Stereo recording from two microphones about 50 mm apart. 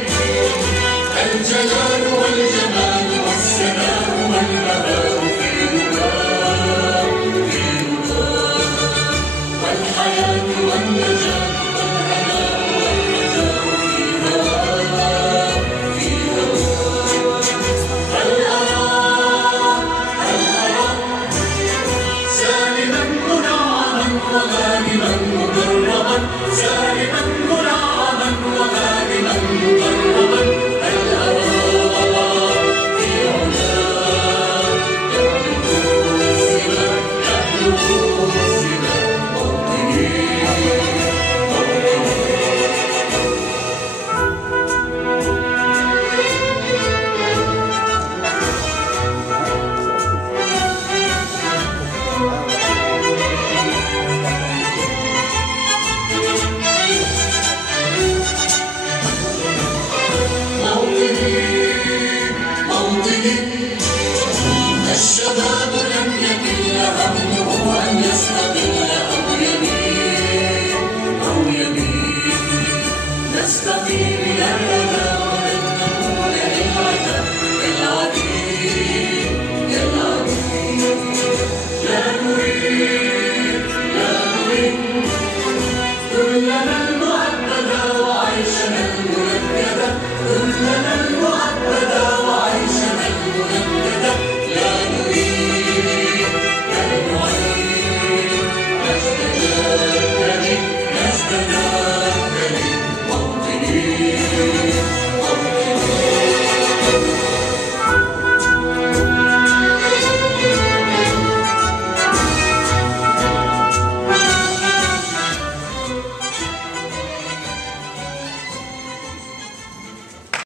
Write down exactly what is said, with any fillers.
الجلال والجمال والسلام والبهاء في رضاه في رضاه والحياة والنجاة والهناء والرجاء في هواه في هواه هل أرى هل أرى سالما منعما وغانما مكرما سالما منعما وغانما مكرما هل أرى في علاه يبلغ السما يبلغ السما موطني موطني الشباب لم يكن همه أن يستقل أو يميل أو يميل نستقي من الردى ولن نكون للعدا كالعبيد كالعبيد لا نريد لا نريد كلنا المؤبدا وعيشنا المنكدا كلنا المؤبدا وعيشنا المنكدا لا نريد لا نعيد نستدرك نستدرك موطني موطني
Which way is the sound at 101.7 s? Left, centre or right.
Centre.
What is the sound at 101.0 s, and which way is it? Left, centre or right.
Music, right.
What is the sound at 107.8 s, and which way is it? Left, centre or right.
Music, centre.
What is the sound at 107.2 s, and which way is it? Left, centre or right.
Music, left.